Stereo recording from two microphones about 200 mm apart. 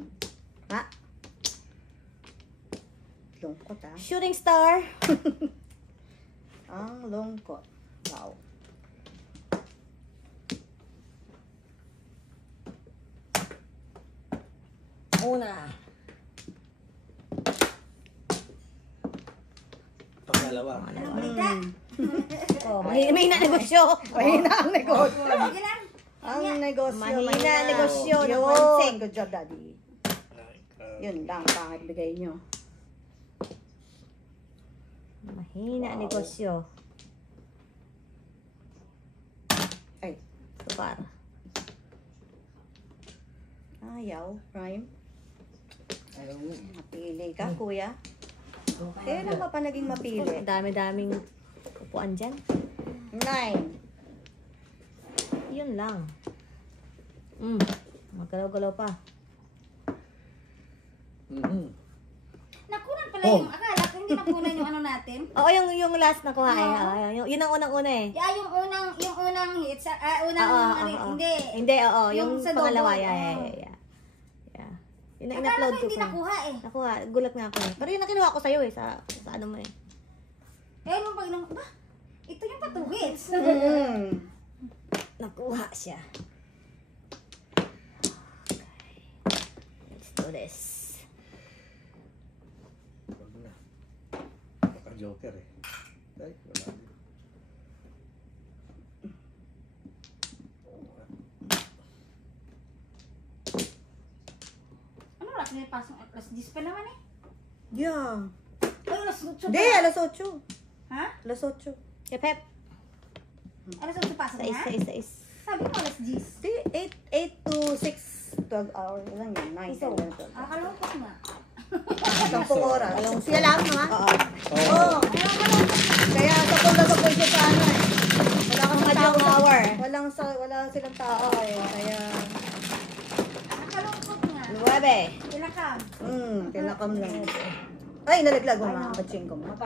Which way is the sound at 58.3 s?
40° left (ahead or behind).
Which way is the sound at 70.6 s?
40° left (ahead or behind).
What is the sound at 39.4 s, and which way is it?
Typewriter, 5° left (ahead or behind).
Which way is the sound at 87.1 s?
Centre (ahead or behind).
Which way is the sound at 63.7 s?
Centre (ahead or behind).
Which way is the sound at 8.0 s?
5° left (ahead or behind).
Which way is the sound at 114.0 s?
Centre (ahead or behind).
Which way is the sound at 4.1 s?
40° left (ahead or behind).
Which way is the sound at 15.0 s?
5° left (ahead or behind).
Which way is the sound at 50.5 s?
45° left (ahead or behind).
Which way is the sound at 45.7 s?
Centre (ahead or behind).